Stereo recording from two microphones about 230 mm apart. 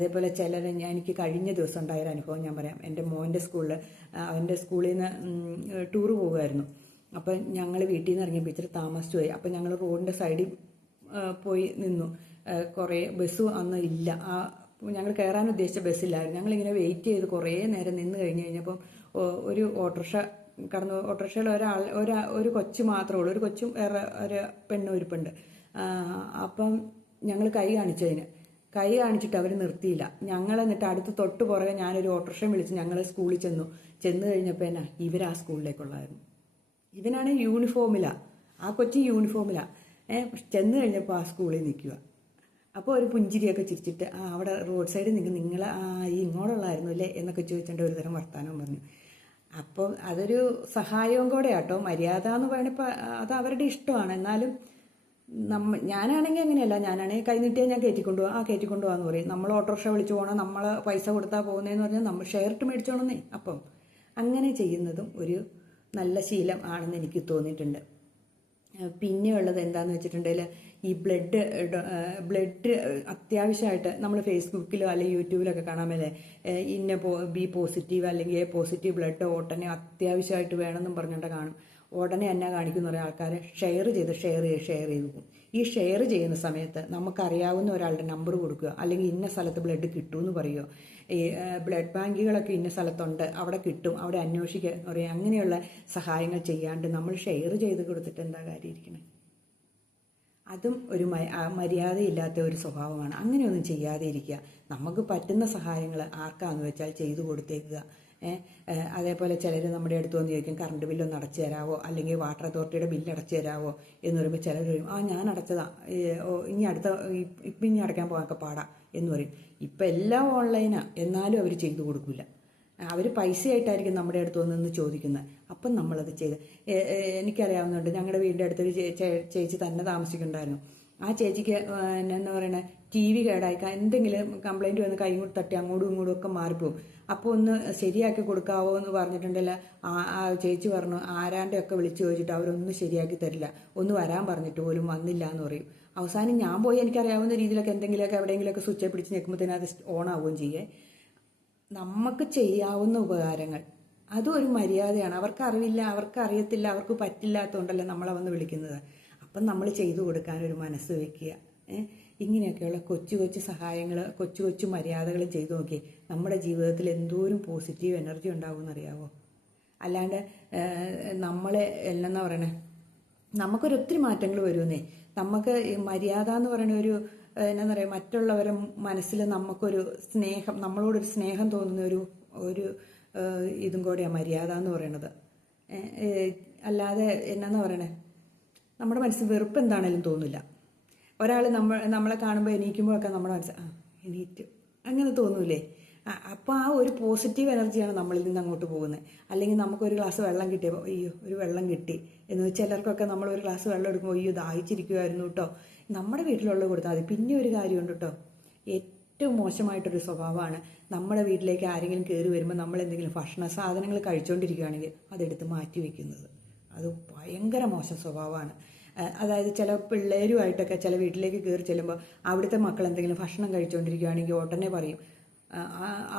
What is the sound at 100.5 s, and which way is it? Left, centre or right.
A woman's voice, centre.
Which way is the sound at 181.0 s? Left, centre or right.
Centre.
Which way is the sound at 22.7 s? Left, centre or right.
Centre.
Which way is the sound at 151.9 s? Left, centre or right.
Centre.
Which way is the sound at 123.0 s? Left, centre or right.
Centre.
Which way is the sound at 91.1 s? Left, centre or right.
Centre.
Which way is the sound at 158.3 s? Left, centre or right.
Centre.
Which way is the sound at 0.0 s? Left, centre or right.
Centre.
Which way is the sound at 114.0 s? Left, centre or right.
Centre.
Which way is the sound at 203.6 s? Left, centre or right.
Centre.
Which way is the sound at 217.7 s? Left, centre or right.
Centre.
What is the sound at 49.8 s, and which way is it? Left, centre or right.
A woman's voice, centre.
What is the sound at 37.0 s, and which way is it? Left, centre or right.
A woman's voice, centre.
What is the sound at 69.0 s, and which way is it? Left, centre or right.
A woman's voice, centre.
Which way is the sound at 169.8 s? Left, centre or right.
Centre.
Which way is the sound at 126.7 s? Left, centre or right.
Centre.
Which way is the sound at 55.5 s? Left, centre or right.
Centre.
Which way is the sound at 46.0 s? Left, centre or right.
Centre.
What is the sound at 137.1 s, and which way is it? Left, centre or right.
A woman's voice, centre.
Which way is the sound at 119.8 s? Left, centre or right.
Centre.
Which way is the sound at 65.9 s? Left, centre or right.
Centre.